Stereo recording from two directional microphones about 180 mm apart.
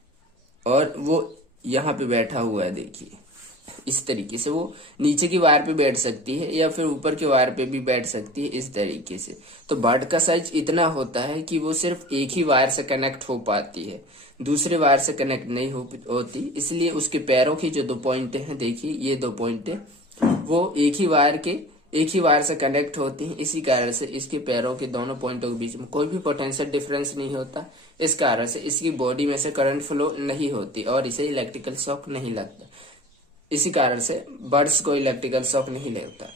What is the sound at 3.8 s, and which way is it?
Speech, 30° right (ahead or behind).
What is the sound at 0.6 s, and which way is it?
Speech, 35° right (ahead or behind).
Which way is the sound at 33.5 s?
35° right (ahead or behind).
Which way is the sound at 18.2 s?
30° right (ahead or behind).